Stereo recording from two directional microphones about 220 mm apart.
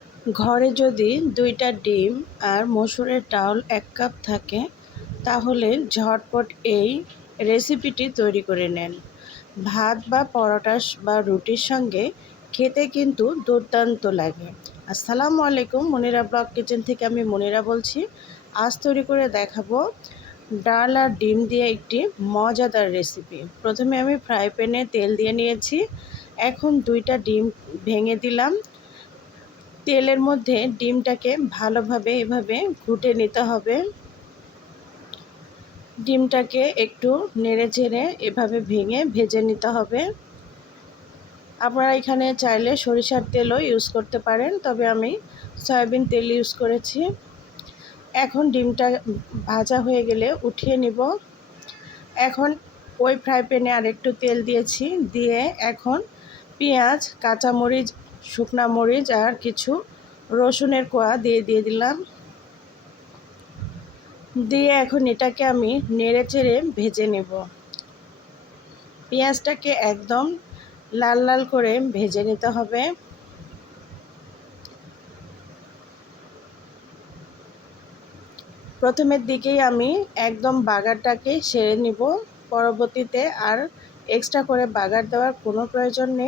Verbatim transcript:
ঘরে যদি দুইটা ডিম আর মসুরের ডাল এক কাপ থাকে তাহলে ঝটপট এই রেসিপিটি তৈরি করে নেন। ভাত বা পরোটা বা রুটির সঙ্গে খেতে কিন্তু দুর্দান্ত লাগে। আসসালামু আলাইকুম, মনিরা ব্লগ কিচেন থেকে আমি মনিরা বলছি। আজ তৈরি করে দেখাবো ডাল আর ডিম দিয়ে একটি মজাদার রেসিপি। প্রথমে আমি ফ্রাই প্যানে তেল দিয়ে নিয়েছি। এখন দুইটা ডিম ভেঙে দিলাম। তেলের মধ্যে ডিমটাকে ভালোভাবে এভাবে ঘুটে নিতে হবে। ডিমটাকে একটু নেড়ে চেড়ে এভাবে ভেঙে ভেজে নিতে হবে। আপনারা এখানে চাইলে সরিষার তেলও ইউজ করতে পারেন, তবে আমি সয়াবিন তেল ইউজ করেছি। এখন ডিমটা ভাজা হয়ে গেলে উঠিয়ে নিব। এখন ওই ফ্রাই প্যানে আর একটু তেল দিয়েছি, দিয়ে এখন পেঁয়াজ, কাঁচামরিচ, শুকনা মরিচ আর কিছু রসুনের কোয়া দিয়ে দিয়ে দিলাম। দিয়ে এখন এটাকে আমি নেড়ে চেড়ে ভেজে নেব। পেঁয়াজটাকে একদম লাল লাল করে ভেজে নিতে হবে। প্রথমের দিকেই আমি একদম বাগারটাকে সেরে নিব, পরবর্তীতে আর এক্সট্রা করে বাগার দেওয়ার কোনো প্রয়োজন নেই।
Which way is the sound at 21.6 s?
25° left (ahead or behind).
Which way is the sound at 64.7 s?
20° left (ahead or behind).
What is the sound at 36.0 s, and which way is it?
A woman's voice, 20° left (ahead or behind).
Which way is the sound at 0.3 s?
25° left (ahead or behind).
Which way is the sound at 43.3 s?
20° left (ahead or behind).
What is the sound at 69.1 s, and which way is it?
A woman's voice, 20° left (ahead or behind).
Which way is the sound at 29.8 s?
25° left (ahead or behind).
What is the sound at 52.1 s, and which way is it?
Speech, 20° left (ahead or behind).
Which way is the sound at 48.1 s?
20° left (ahead or behind).